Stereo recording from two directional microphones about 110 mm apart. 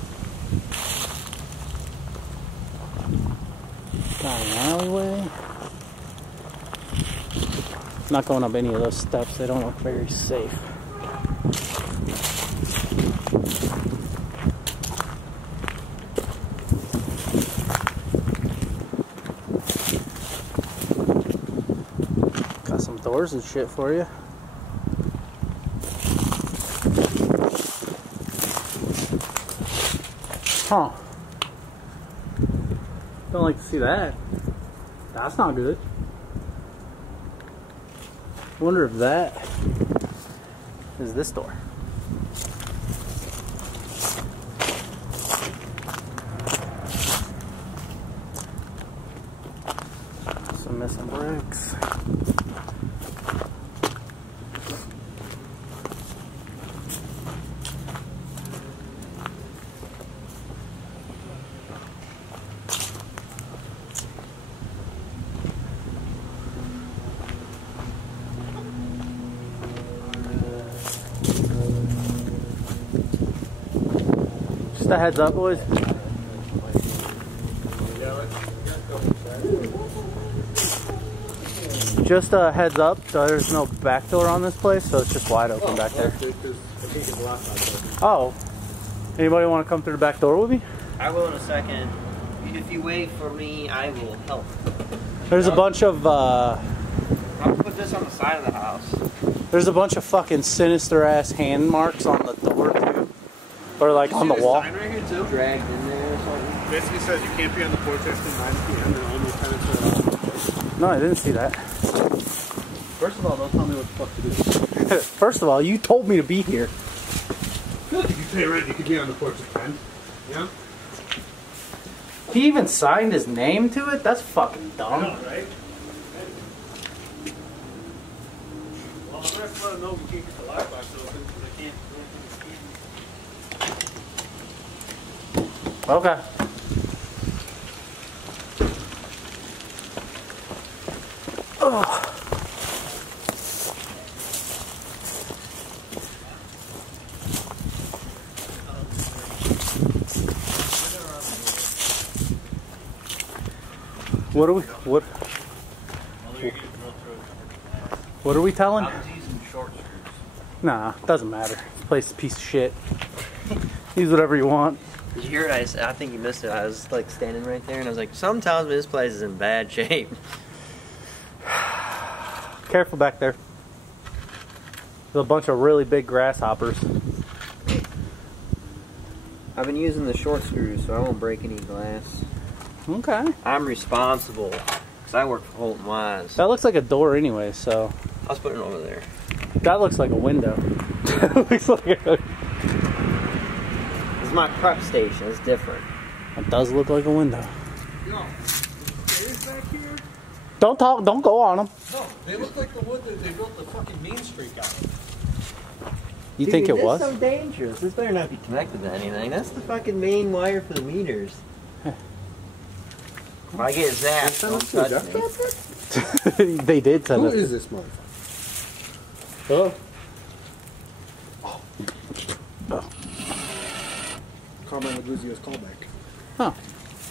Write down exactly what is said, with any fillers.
Got an alleyway. Not going up any of those steps, they don't look very safe. Got some doors and shit for you. Huh. Don't like to see that. That's not good. I wonder if that is this door. Some missing bricks. A heads up, boys. Just a heads up, there's no back door on this place, so it's just wide open oh, back there. Oh, anybody want to come through the back door with me? I will in a second. If you wait for me, I will help. There's a bunch of uh I'll put this on the side of the house. There's a bunch of fucking sinister ass hand marks on the door too. Or like on the wall. Sign right here too? Dragged in there or something. Basically says you can't be on the porch after nine P M and only tenants are allowed. No, I didn't see that. First of all, don't tell me what the fuck to do. First of all, you told me to be here. I feel like if you pay rent, you could be on the porch at ten. Yeah? He even signed his name to it? That's fucking dumb. I know, right? Well, I'm going to have to let him know we can't get the lockbox open because I can't. Okay. Oh. What are we? What? What are we telling? I was using short screws. Nah, doesn't matter. This place is a piece of shit. Use whatever you want. Did you hear it? I, I think you missed it. I was like standing right there and I was like, something tells me this place is in bad shape. Careful back there. There's a bunch of really big grasshoppers. I've been using the short screws so I won't break any glass. Okay. I'm responsible because I work for Holton Wise. That looks like a door anyway, so. I was putting it over there. That looks like a window. That looks like a... It's my prep station. It's different. It does look like a window. Yo, the stairs back here? Don't talk. Don't go on them. No, they look like the wood that they built the fucking Main Street out of. You Dude, think it was? This is so dangerous. This better not be connected to anything. That's the fucking main wire for the meters. If I get zapped, don't touch me. They did send us. Who is this motherfucker? Oh. Oh. Carmine Laguzio's callback. Huh.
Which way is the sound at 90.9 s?
20° right (ahead or behind).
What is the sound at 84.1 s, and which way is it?
Speech, centre (ahead or behind).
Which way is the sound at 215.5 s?
5° left (ahead or behind).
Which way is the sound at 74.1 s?
35° right (ahead or behind).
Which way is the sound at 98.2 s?
15° right (ahead or behind).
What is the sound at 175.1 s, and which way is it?
Speech, 15° left (ahead or behind).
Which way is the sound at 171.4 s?
15° left (ahead or behind).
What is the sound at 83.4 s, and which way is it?
Speech, 15° left (ahead or behind).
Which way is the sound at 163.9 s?
15° left (ahead or behind).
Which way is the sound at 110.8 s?
15° left (ahead or behind).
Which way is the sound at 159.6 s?
5° right (ahead or behind).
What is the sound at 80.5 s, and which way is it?
Music, 20° left (ahead or behind).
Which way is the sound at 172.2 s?
Centre (ahead or behind).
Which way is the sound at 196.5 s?
Centre (ahead or behind).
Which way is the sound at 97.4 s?
10° right (ahead or behind).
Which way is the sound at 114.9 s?
5° left (ahead or behind).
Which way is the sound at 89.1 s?
15° left (ahead or behind).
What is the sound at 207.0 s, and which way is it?
Speech, 40° right (ahead or behind).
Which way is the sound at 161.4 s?
20° left (ahead or behind).